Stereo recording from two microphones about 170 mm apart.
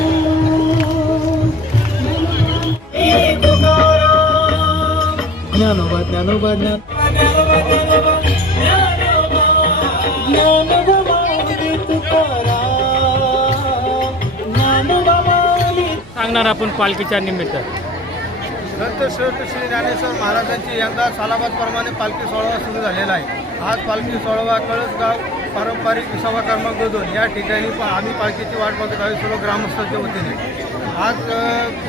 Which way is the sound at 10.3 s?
55° left (ahead or behind).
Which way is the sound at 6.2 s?
15° left (ahead or behind).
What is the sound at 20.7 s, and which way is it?
Speech, 5° left (ahead or behind).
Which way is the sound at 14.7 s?
50° left (ahead or behind).